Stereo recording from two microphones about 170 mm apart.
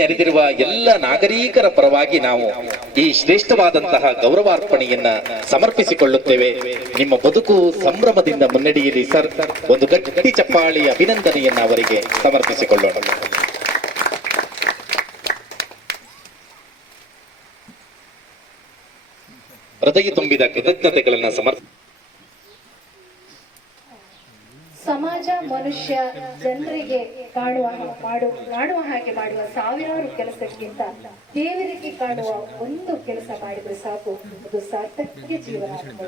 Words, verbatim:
ನೆರೆದಿರುವ ಎಲ್ಲ ನಾಗರಿಕರ ಪರವಾಗಿ ನಾವು ಈ ಶ್ರೇಷ್ಠವಾದಂತಹ ಗೌರವಾರ್ಪಣೆಯನ್ನ ಸಮರ್ಪಿಸಿಕೊಳ್ಳುತ್ತೇವೆ. ನಿಮ್ಮ ಬದುಕು ಸಂಭ್ರಮದಿಂದ ಮುನ್ನಡೆಯಲಿ ಸರ್. ಒಂದು ಗಟ್ಟಿ ಚಪ್ಪಾಳಿ ಅಭಿನಂದನೆಯನ್ನ ಅವರಿಗೆ ಸಮರ್ಪಿಸಿಕೊಳ್ಳೋಣ. ಹೃದಯ ತುಂಬಿದ ಕೃತಜ್ಞತೆಗಳನ್ನ ಸಮರ್ಪ ಸಮಾಜ ಮನುಷ್ಯ ಜನರಿಗೆ ಕಾಣುವ ಮಾಡು ಕಾಣುವ ಹಾಗೆ ಮಾಡುವ ಸಾವಿರಾರು ಕೆಲಸಕ್ಕಿಂತ ದೇವರಿಗೆ ಕಾಣುವ ಒಂದು ಕೆಲಸ ಮಾಡಿದ್ರೆ ಸಾಕು, ಅದು ಸಾರ್ಥಕ್ಯ ಜೀವನ.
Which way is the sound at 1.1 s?
30° right (ahead or behind).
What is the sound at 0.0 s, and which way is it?
A man's voice, 5° right (ahead or behind).